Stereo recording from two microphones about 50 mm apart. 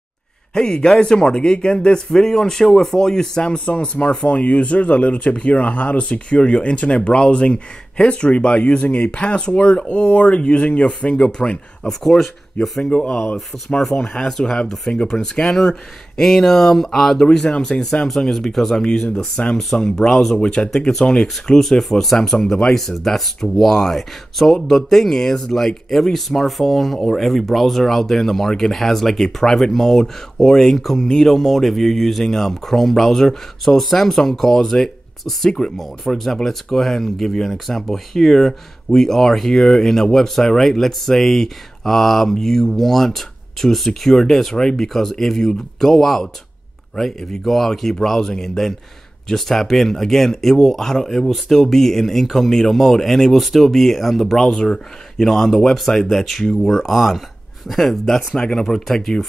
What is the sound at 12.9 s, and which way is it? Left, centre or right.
Speech, left.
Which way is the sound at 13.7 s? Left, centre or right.
Centre.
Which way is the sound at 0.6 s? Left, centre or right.
Centre.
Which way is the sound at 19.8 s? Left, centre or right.
Centre.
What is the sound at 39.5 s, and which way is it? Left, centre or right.
Speech, centre.